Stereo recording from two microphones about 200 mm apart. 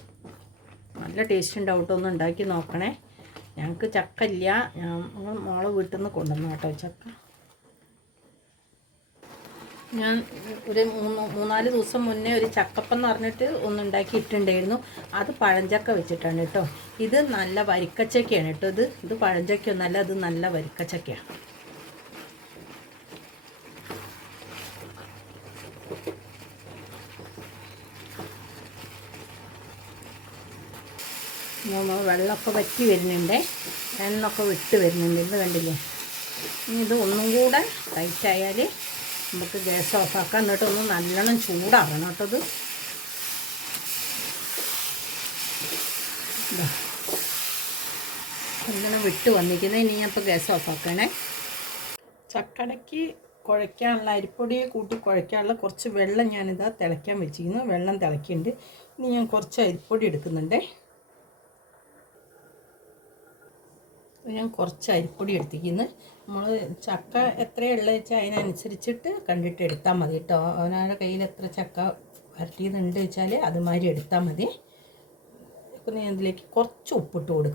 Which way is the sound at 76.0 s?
45° left (ahead or behind).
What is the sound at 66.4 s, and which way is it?
Speech, 50° left (ahead or behind).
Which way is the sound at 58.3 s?
55° left (ahead or behind).